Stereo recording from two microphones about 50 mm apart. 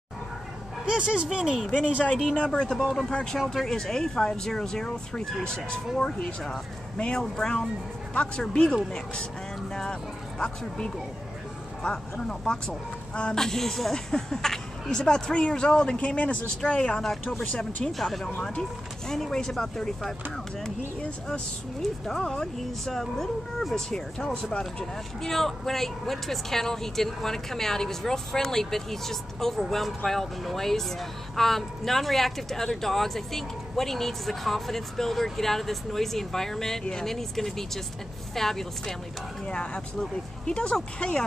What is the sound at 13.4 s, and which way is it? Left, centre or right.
Speech, centre.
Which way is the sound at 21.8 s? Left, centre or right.
Centre.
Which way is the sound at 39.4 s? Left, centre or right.
Left.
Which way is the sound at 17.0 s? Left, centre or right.
Centre.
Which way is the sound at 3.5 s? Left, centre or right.
Centre.